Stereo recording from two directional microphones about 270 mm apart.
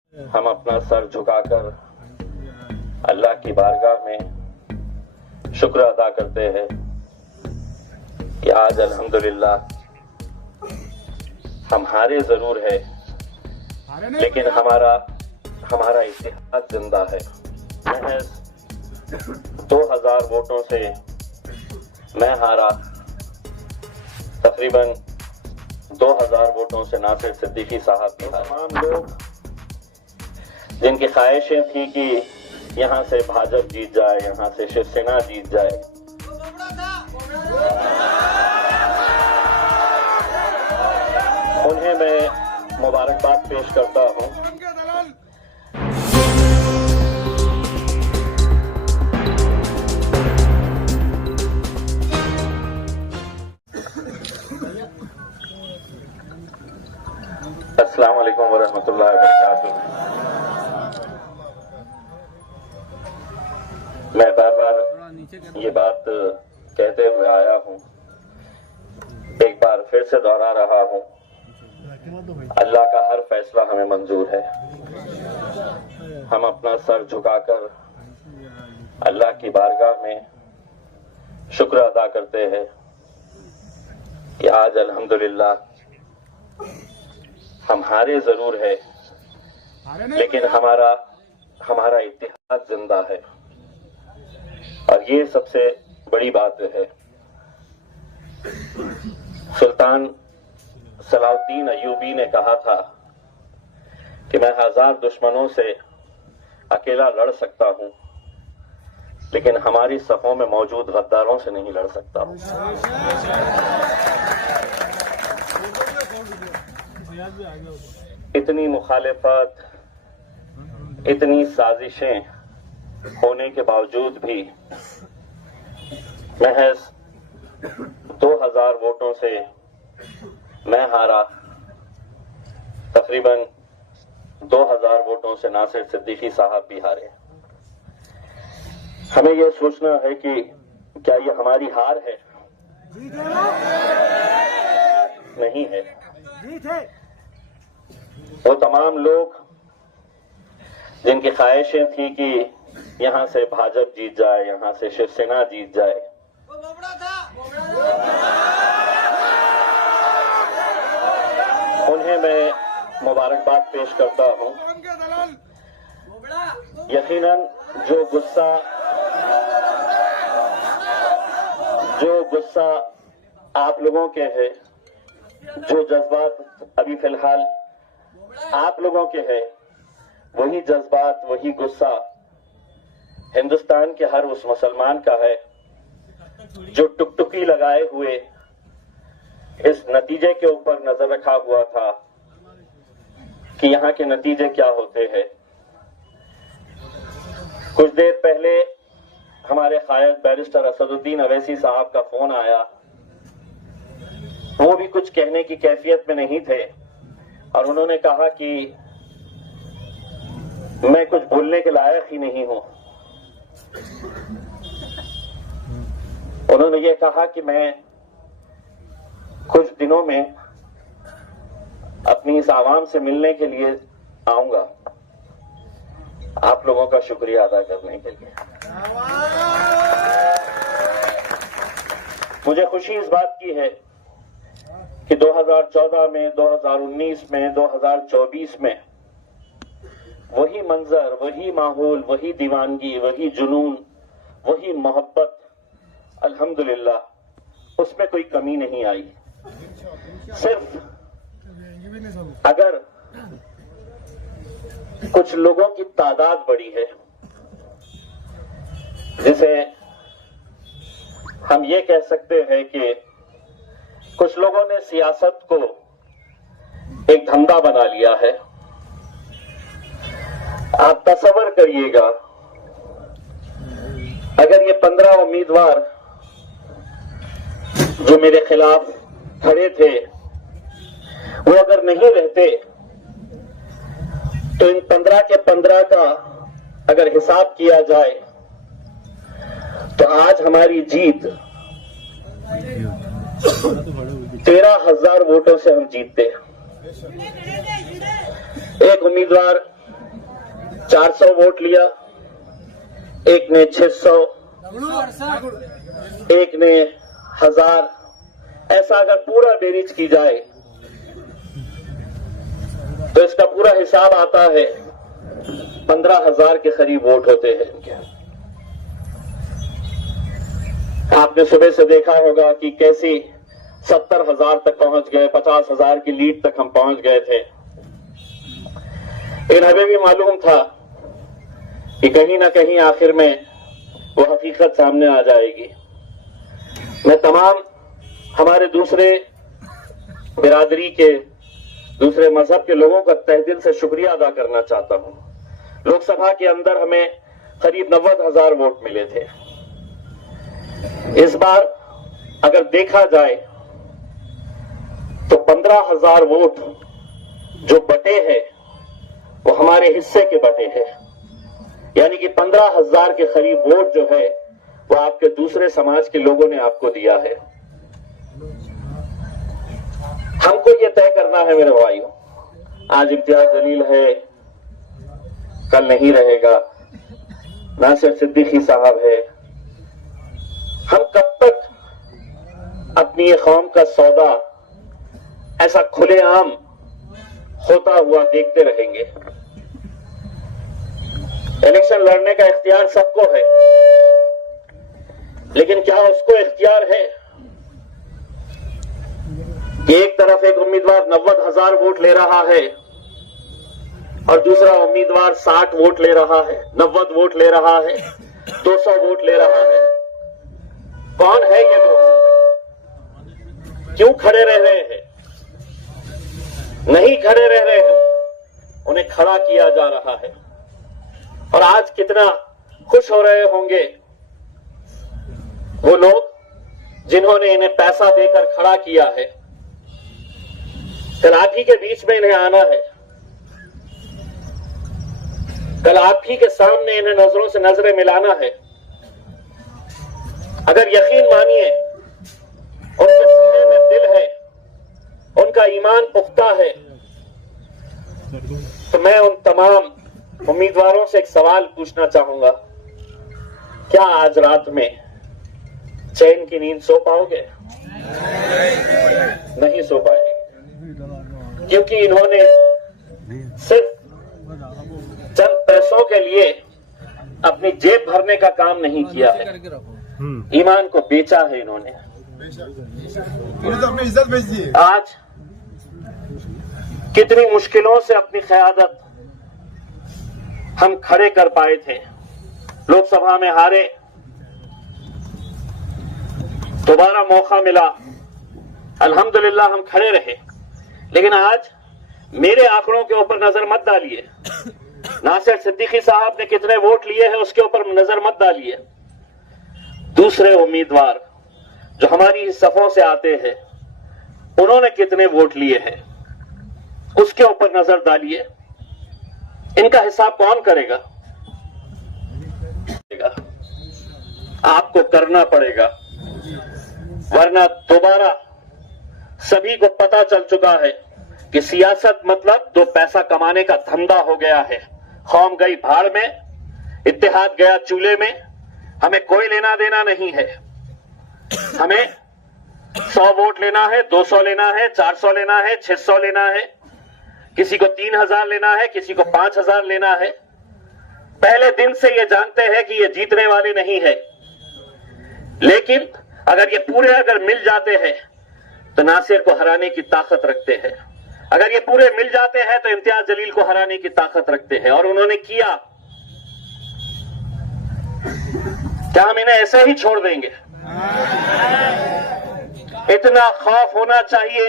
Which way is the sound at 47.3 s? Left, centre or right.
Centre.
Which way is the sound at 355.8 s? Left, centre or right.
Left.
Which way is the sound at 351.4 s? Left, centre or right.
Left.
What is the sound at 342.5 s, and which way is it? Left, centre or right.
A man's voice, left.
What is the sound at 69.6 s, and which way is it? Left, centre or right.
Speech, left.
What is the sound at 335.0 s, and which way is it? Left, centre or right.
Speech, centre.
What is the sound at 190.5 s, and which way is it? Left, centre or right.
A man's voice, left.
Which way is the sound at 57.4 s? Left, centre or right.
Left.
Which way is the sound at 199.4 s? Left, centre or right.
Left.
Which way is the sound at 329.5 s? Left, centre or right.
Centre.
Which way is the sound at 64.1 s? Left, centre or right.
Left.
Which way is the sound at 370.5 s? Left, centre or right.
Left.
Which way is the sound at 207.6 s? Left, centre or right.
Left.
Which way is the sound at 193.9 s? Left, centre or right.
Centre.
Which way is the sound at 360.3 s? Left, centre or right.
Left.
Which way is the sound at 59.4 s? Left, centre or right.
Left.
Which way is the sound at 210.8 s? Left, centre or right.
Left.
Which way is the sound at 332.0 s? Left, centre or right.
Centre.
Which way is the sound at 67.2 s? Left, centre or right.
Left.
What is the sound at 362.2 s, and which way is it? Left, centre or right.
Speech, left.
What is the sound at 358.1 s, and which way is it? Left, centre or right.
Speech, left.